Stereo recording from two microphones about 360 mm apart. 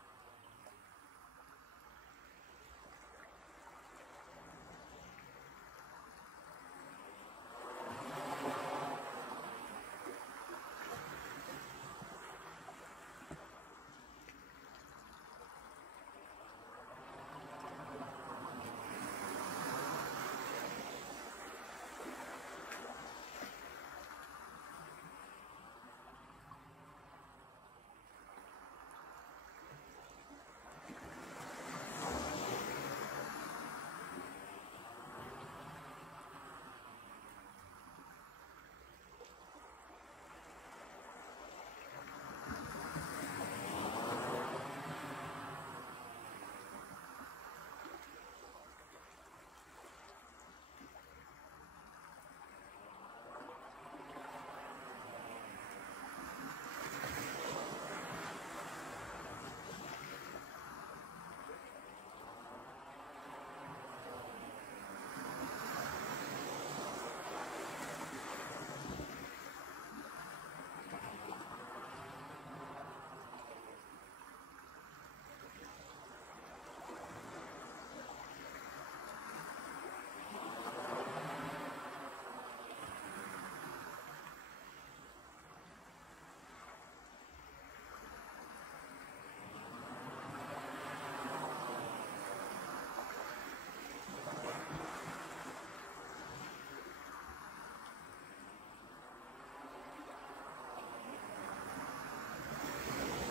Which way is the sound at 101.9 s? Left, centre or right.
Right.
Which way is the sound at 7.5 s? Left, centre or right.
Centre.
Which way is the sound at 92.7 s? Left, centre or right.
Right.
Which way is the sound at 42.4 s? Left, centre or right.
Left.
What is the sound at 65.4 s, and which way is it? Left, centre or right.
Vehicle, right.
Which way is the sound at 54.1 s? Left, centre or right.
Centre.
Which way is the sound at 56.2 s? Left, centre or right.
Right.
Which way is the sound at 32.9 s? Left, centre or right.
Left.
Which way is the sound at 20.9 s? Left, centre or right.
Centre.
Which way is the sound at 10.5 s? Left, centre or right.
Right.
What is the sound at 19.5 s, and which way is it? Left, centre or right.
Vehicle, right.